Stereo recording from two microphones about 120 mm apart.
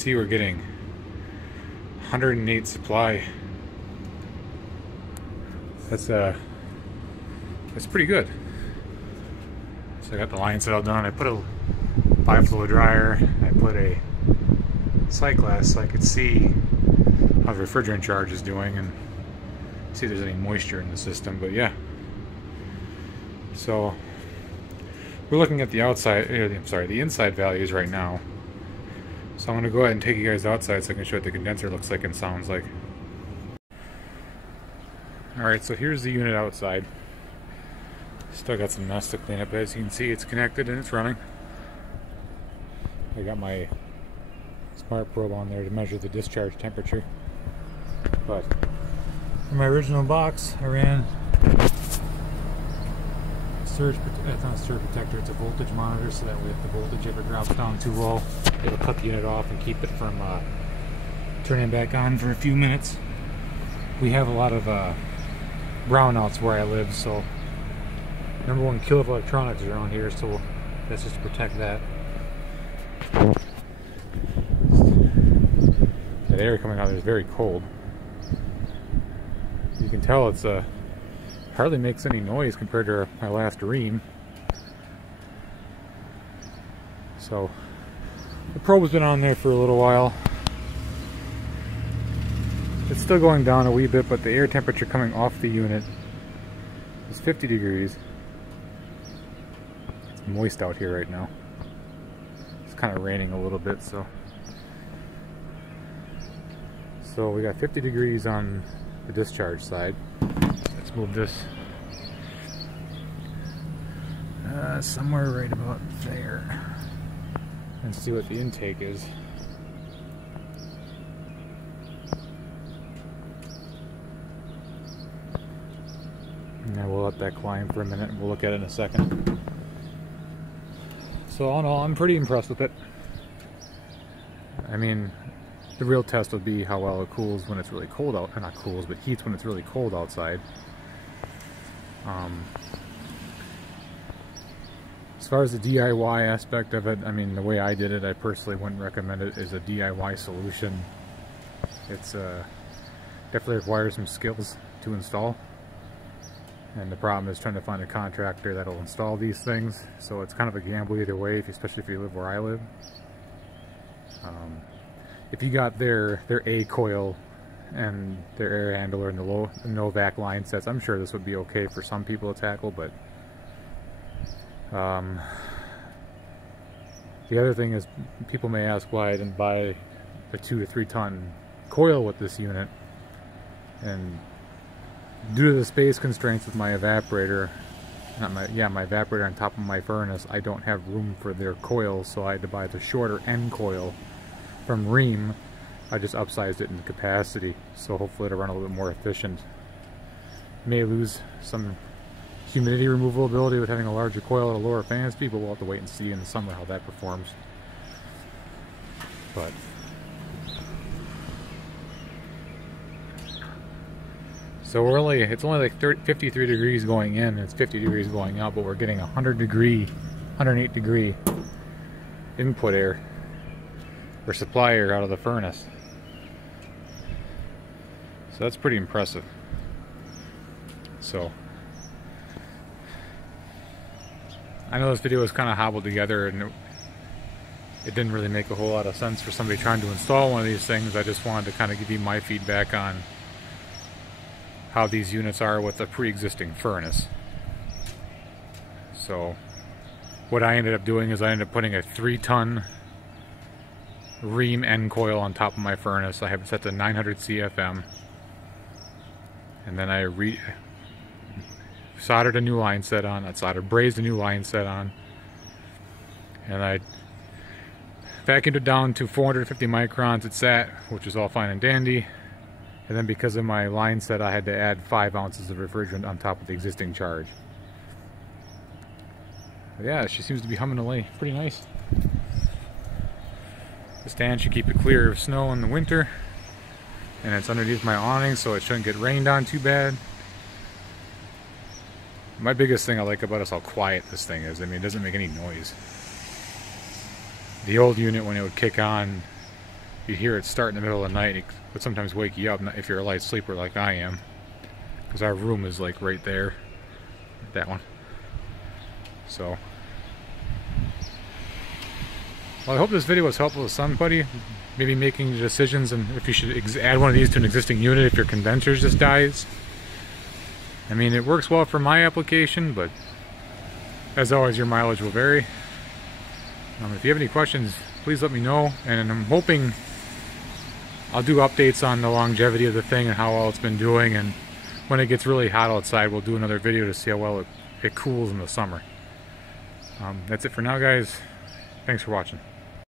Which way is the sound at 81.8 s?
35° right (ahead or behind).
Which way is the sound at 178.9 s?
55° right (ahead or behind).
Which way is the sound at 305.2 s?
25° right (ahead or behind).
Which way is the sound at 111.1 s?
15° right (ahead or behind).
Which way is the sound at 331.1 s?
20° right (ahead or behind).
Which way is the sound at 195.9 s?
30° right (ahead or behind).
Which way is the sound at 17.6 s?
15° right (ahead or behind).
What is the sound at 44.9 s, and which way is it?
Speech, 45° right (ahead or behind).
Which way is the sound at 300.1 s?
25° right (ahead or behind).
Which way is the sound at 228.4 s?
20° right (ahead or behind).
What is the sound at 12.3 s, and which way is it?
Speech, 25° right (ahead or behind).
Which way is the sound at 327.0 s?
20° right (ahead or behind).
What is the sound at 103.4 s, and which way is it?
Speech, 25° right (ahead or behind).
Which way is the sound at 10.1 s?
10° right (ahead or behind).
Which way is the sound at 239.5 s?
15° right (ahead or behind).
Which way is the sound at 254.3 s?
15° right (ahead or behind).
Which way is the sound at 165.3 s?
30° right (ahead or behind).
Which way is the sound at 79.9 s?
40° right (ahead or behind).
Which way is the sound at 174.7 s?
35° right (ahead or behind).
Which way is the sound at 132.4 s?
35° right (ahead or behind).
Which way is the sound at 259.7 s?
15° right (ahead or behind).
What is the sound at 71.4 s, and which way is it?
Speech, 50° right (ahead or behind).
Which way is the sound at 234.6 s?
20° right (ahead or behind).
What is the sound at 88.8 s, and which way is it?
Speech, 65° right (ahead or behind).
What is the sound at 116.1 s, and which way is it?
Speech, 30° right (ahead or behind).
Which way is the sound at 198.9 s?
35° right (ahead or behind).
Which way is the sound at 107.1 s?
30° right (ahead or behind).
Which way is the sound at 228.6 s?
25° right (ahead or behind).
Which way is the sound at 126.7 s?
25° right (ahead or behind).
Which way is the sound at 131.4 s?
70° right (ahead or behind).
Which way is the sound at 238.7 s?
30° right (ahead or behind).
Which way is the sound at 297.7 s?
25° right (ahead or behind).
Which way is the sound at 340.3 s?
25° right (ahead or behind).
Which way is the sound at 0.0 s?
20° right (ahead or behind).